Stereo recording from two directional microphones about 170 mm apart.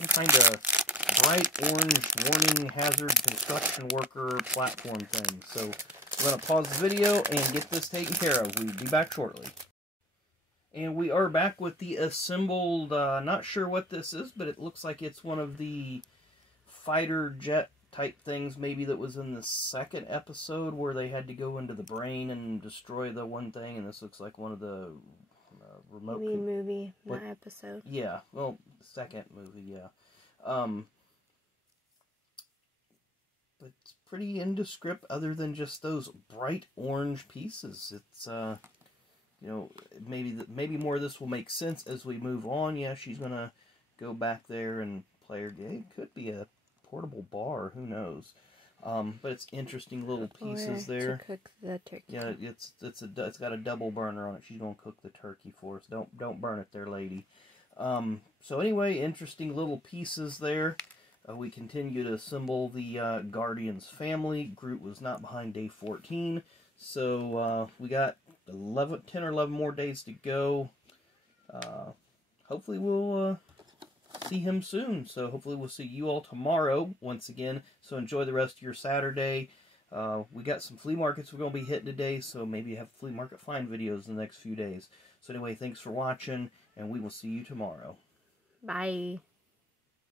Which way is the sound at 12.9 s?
30° left (ahead or behind).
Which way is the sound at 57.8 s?
30° left (ahead or behind).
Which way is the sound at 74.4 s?
35° left (ahead or behind).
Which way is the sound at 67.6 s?
35° left (ahead or behind).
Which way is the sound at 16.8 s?
30° left (ahead or behind).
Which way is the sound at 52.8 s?
30° left (ahead or behind).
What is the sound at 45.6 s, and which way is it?
Speech, 30° left (ahead or behind).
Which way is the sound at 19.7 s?
30° left (ahead or behind).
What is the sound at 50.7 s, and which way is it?
Speech, 25° right (ahead or behind).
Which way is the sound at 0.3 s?
10° right (ahead or behind).